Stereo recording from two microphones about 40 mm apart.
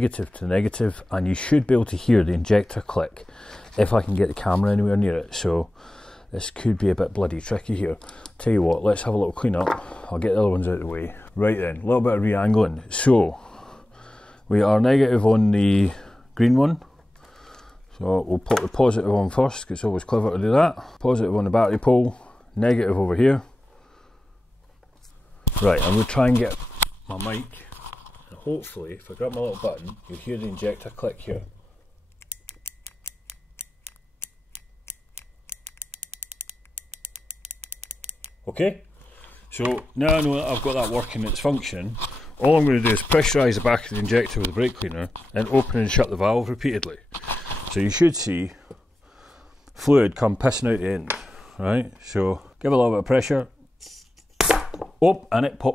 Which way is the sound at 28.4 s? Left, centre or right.
Left.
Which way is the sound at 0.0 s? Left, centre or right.
Left.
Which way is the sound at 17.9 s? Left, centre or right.
Centre.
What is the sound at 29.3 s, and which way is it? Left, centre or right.
Speech, left.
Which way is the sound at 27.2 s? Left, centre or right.
Left.